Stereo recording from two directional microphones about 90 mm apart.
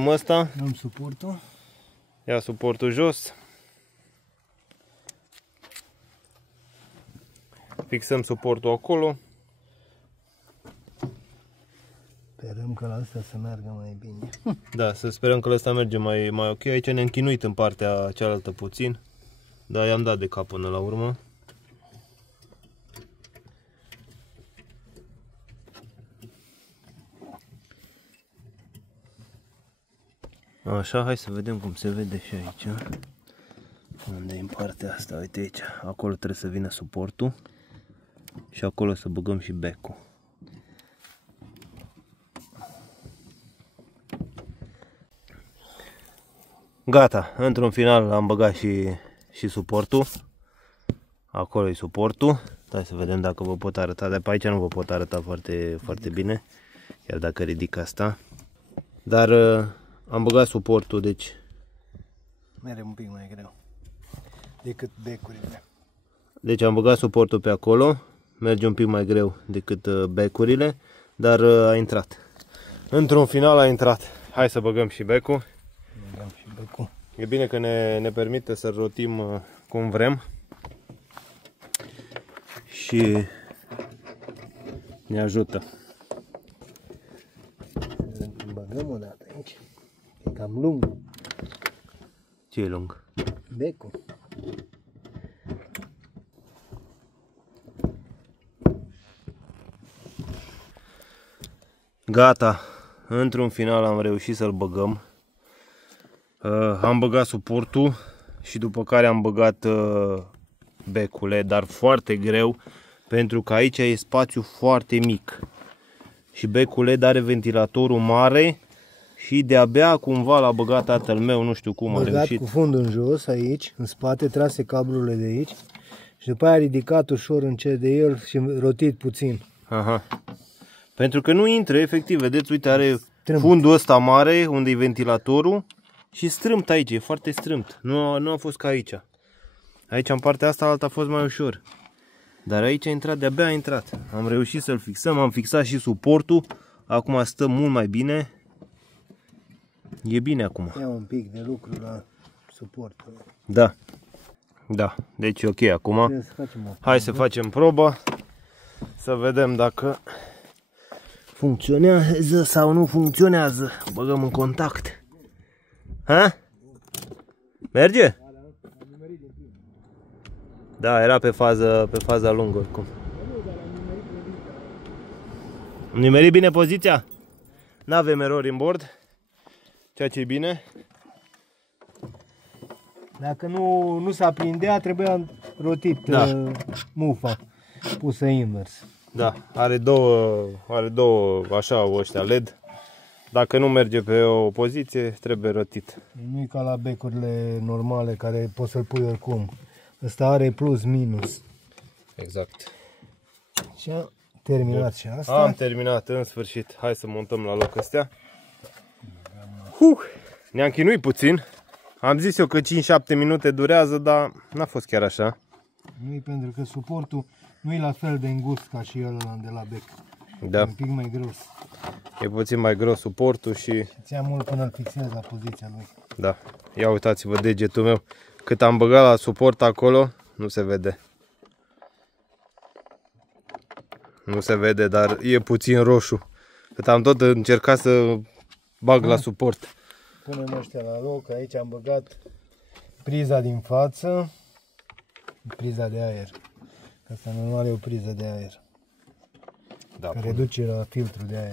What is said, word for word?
Ăsta. Am suportul. Ia suportul jos. Fixăm suportul acolo. Sperăm că la asta să meargă mai bine. Da, să sperăm că la asta merge mai, mai ok. Aici ne-am chinuit în partea cealaltă puțin, dar i-am dat de cap până la urmă. Așa, hai să vedem cum se vede și aici. Unde e în partea asta, uite aici. Acolo trebuie să vină suportul și acolo să băgăm și becul. Gata, într-un final am băgat și, și suportul. Acolo e suportul. Hai să vedem dacă vă pot arăta. De pe aici nu vă pot arăta foarte, foarte bine. Iar dacă ridic asta. Dar am băgat suportul, deci merge un pic mai greu decât becurile. Deci am băgat suportul pe acolo. Merge un pic mai greu decât becurile, dar a intrat. Într-un final a intrat. Hai să băgăm și becul. Băgăm și becul. E bine că ne, ne permite să rotim cum vrem. Și ne ajută. Băgăm o dată aici. E cam lung. Ce e lung? Becul. Gata. Într-un final am reușit să-l băgăm. Uh, am băgat suportul și după care am băgat uh, becule, dar foarte greu, pentru că aici e spațiu foarte mic. Și becul L E D are ventilatorul mare și de-abia cumva l-a băgat tatăl meu, nu știu cum a reușit. Cu fundul în jos, aici, în spate, trase cablurile de aici și după aia a ridicat ușor încet de el și rotit puțin. Aha. Pentru că nu intră, efectiv, vedeți, uite, are strâmt. Fundul ăsta mare, unde e ventilatorul și strâmt aici, e foarte strâmt. Nu, nu a fost ca aici. Aici, în partea asta, alta a fost mai ușor. Dar aici a intrat, de-abia a intrat. Am reușit să-l fixăm, am fixat și suportul. Acum stă mult mai bine. E bine acum. Ia un pic de lucru la suportul. Da. Da, deci e ok acum. Să Hai să facem proba. Să vedem dacă funcționează sau nu funcționează. Băgăm în contact. Ha? Merge? Da, era pe fază, pe faza lungă oricum. Am nimerit bine poziția? N-avem erori în bord, ceea ce e bine. Dacă nu, nu s-a prindea, trebuia rotit da. uh, mufa, pusă invers. Da, are două, are două așa ăștia L E D. Dacă nu merge pe o poziție, trebuie rotit. Nu e ca la becurile normale care poți să-l pui oricum. Ăsta are plus minus. Exact. Și am terminat și asta. Am terminat în sfârșit. Hai să montăm la loc astea. Uh, ne-am chinuit puțin. Am zis eu că cinci șapte minute durează, dar n-a fost chiar așa. Nu e pentru că suportul nu e la fel de îngust ca și ăla de la bec. Da. E un pic mai gros. E puțin mai gros suportul și... și ți-a mult până îl fixezi la poziția lui. Da. Ia uitați-vă degetul meu. Cât am băgat la suport acolo, nu se vede. Nu se vede, dar e puțin roșu. Cât am tot încercat să bag la suport. Punem ăștia la loc. Aici am băgat priza din față. Priza de aer. Asta normal e o priză de aer. Da, care duce la filtrul de aer.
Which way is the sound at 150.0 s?
5° left (ahead or behind).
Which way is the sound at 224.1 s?
25° left (ahead or behind).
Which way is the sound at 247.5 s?
90° left.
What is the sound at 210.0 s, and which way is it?
Speech, 10° right (ahead or behind).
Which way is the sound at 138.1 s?
30° left (ahead or behind).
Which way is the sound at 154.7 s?
Centre (ahead or behind).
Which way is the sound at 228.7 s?
Centre (ahead or behind).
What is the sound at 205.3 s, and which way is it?
Speech, 55° left (ahead or behind).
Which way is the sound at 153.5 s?
30° left (ahead or behind).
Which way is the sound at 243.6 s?
35° left (ahead or behind).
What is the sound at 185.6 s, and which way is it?
Speech, centre (ahead or behind).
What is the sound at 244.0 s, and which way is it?
Speech, 55° left (ahead or behind).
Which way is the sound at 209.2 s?
25° left (ahead or behind).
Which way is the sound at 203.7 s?
50° right (ahead or behind).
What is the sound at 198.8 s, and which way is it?
Speech, centre (ahead or behind).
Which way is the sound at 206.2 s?
20° left (ahead or behind).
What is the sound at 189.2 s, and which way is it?
Speech, 30° left (ahead or behind).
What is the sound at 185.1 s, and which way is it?
Speech, 20° left (ahead or behind).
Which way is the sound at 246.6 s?
15° left (ahead or behind).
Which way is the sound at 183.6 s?
10° left (ahead or behind).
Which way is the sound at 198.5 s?
15° left (ahead or behind).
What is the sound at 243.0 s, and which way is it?
Speech, 55° left (ahead or behind).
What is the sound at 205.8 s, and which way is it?
Speech, 40° left (ahead or behind).